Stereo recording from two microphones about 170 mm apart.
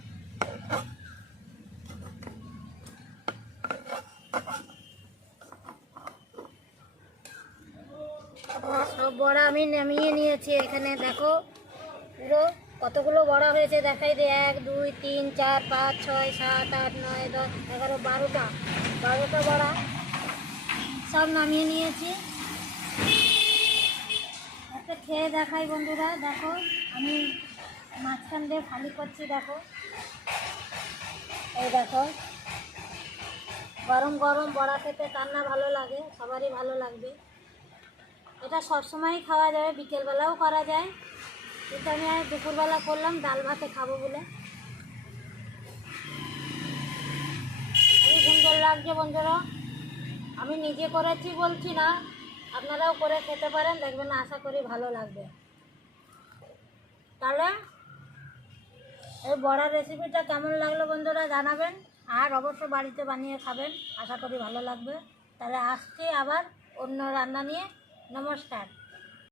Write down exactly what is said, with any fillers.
সব বড়া আমি নামিয়ে নিয়েছি। এখানে দেখো পুরো কতগুলো বড়া হয়েছে দেখাই দে, এক দুই তিন চার পাঁচ ছয় সাত আট নয় দশ এগারো বারোটা বারোটা বড়া সব নামিয়ে নিয়েছি। একটা খেয়ে দেখাই বন্ধুরা, দেখো আমি মাঝখান দিয়ে ফালি করছি, দেখো এই দেখো গরম গরম বড়া খেতে কার না ভালো লাগে, সবারই ভালো লাগবে। এটা সবসময়ই খাওয়া যাবে, বিকেলবেলাও করা যায়, কিন্তু আমি আর দুপুরবেলা করলাম ডাল ভাতে খাবো বলে। খুবই সুন্দর লাগছে বন্ধুরা, আমি নিজে করেছি বলছি না, আপনারাও করে খেতে পারেন, দেখবেন আশা করি ভালো লাগবে। তাহলে এই বড়ার রেসিপিটা কেমন লাগলো বন্ধুরা জানাবেন, আর অবশ্য বাড়িতে বানিয়ে খাবেন, আশা করি ভালো লাগবে। তাহলে আসছি আবার অন্য রান্না নিয়ে। নমস্কার।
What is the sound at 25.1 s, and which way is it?
A woman's voice, 30° right (ahead or behind).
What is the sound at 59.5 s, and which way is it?
A woman's voice, 30° right (ahead or behind).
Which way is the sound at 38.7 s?
30° right (ahead or behind).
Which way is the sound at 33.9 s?
20° right (ahead or behind).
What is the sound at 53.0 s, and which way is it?
Speech, 15° right (ahead or behind).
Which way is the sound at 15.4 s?
25° right (ahead or behind).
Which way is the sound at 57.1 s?
30° right (ahead or behind).